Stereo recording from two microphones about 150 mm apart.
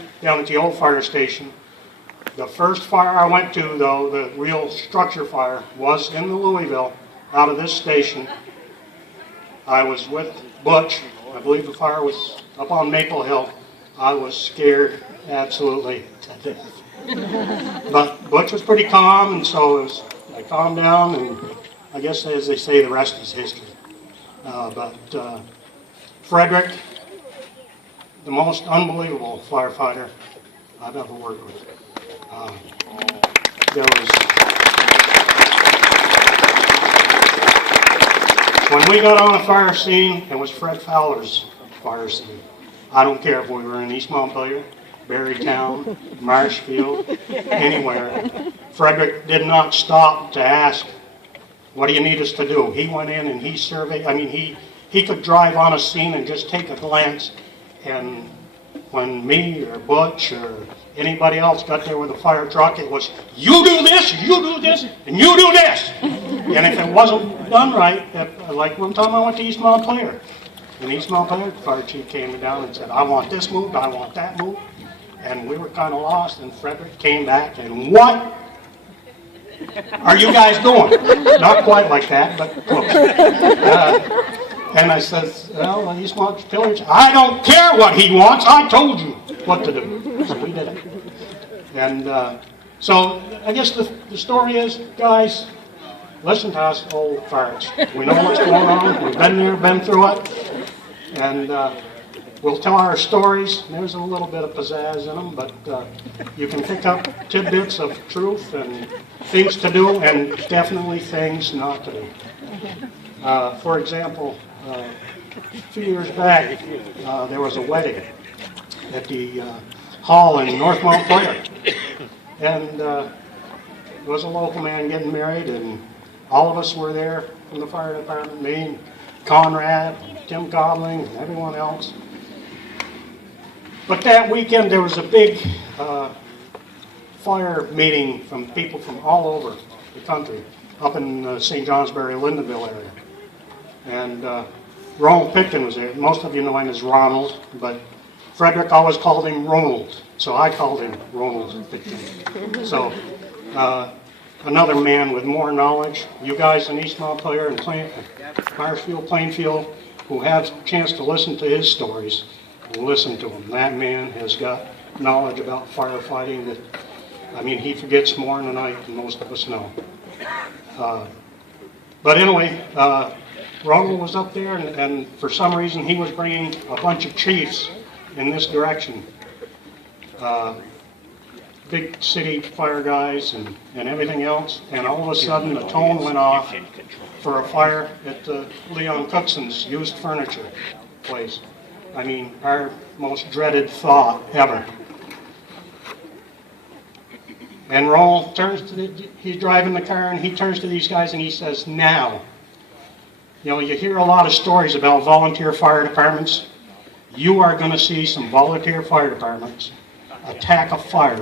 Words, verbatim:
down at the old fire station. The first fire I went to, though, the real structure fire, was in the Louisville, out of this station. I was with Butch. I believe the fire was up on Maple Hill. I was scared absolutely to death. But Butch was pretty calm, and so it was, I calmed down, and I guess, as they say, the rest is history. Uh, but uh, Frederick, the most unbelievable firefighter I've ever worked with. Um, there was, when we got on the fire scene, it was Fred Fowler's fire scene. I don't care if we were in East Montpelier, Barrytown, Marshfield, anywhere. Frederick did not stop to ask, what do you need us to do? He went in and he surveyed. I mean, he, he could drive on a scene and just take a glance, and when me or Butch or anybody else got there with a fire truck, it was, you do this, you do this, and you do this. And if it wasn't done right, if, like one time I went to East Montpelier. In East Montpelier, the fire chief came down and said, I want this moved, I want that moved. And we were kind of lost, and Frederick came back and, what are you guys doing? Not quite like that, but close. Uh, and I said, well, East Montpelier, I don't care what he wants, I told you what to do. So we did it. And uh, so I guess the, the story is, guys, listen to us old farts. We know what's going on. We've been there, been through it. And uh, we'll tell our stories. There's a little bit of pizzazz in them, but uh, you can pick up tidbits of truth and things to do, and definitely things not to do. Uh, for example, uh, a few years back, uh, there was a wedding at the uh, hall in North Montpelier. And uh, there was a local man getting married, and all of us were there from the fire department, me and Conrad, Tim Godling, and everyone else. But that weekend there was a big uh, fire meeting from people from all over the country, up in the Saint Johnsbury, Lyndonville area. And uh, Ronald Picton was there. Most of you know him as Ronald, but Frederick always called him Ronald, so I called him Ronald Picton. So uh, another man with more knowledge. You guys in East Montpelier and Plain, Marshfield, Plainfield, who have a chance to listen to his stories, listen to him. That man has got knowledge about firefighting that, I mean, he forgets more in a night than most of us know. Uh, but anyway, uh, Ronald was up there, and, and for some reason he was bringing a bunch of chiefs in this direction. Uh, big city fire guys and, and everything else, and all of a sudden the tone went off for a fire at uh, Leon Cookson's used furniture place. I mean, our most dreaded thought ever. And Ronald turns to the, he's driving the car, and he turns to these guys and he says, now, you know, you hear a lot of stories about volunteer fire departments. You are going to see some volunteer fire departments attack a fire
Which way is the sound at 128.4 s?
20° left (ahead or behind).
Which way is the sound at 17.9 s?
25° left (ahead or behind).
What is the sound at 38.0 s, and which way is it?
Applause, 50° left (ahead or behind).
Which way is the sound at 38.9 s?
30° left (ahead or behind).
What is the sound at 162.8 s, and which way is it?
A man's voice, 30° left (ahead or behind).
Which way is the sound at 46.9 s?
50° left (ahead or behind).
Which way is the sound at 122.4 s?
25° left (ahead or behind).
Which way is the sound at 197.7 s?
25° left (ahead or behind).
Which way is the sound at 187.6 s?
25° left (ahead or behind).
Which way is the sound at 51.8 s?
30° left (ahead or behind).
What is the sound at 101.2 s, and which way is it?
Speech, 25° left (ahead or behind).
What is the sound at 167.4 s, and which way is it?
A man's voice, 30° left (ahead or behind).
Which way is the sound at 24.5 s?
30° left (ahead or behind).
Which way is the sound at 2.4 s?
25° left (ahead or behind).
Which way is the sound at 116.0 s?
25° left (ahead or behind).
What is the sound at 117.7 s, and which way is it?
A man's voice, 25° left (ahead or behind).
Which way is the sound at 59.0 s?
30° left (ahead or behind).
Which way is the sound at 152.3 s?
25° left (ahead or behind).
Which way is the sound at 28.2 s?
30° left (ahead or behind).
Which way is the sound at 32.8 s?
45° left (ahead or behind).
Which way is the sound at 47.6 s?
35° left (ahead or behind).